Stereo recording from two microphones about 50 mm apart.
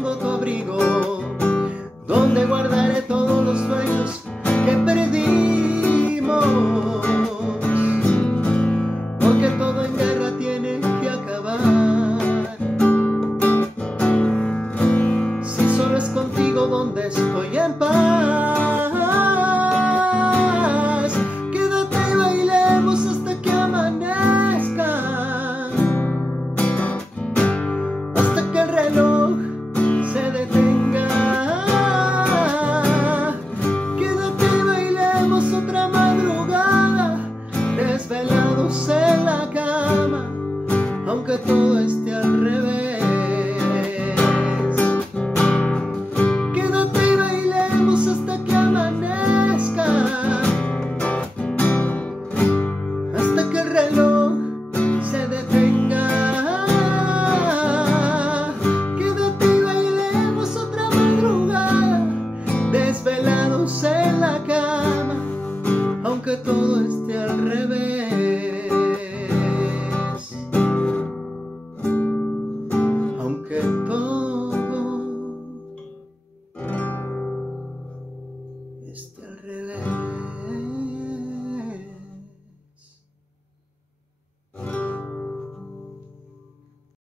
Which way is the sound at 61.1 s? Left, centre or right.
Right.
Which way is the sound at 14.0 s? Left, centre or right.
Centre.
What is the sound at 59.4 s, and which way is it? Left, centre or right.
Music, centre.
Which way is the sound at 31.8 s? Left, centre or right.
Centre.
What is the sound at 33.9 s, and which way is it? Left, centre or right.
Music, centre.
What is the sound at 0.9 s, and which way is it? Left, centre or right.
Music, left.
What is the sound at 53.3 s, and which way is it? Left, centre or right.
Music, right.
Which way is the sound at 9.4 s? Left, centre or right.
Right.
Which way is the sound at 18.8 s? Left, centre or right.
Right.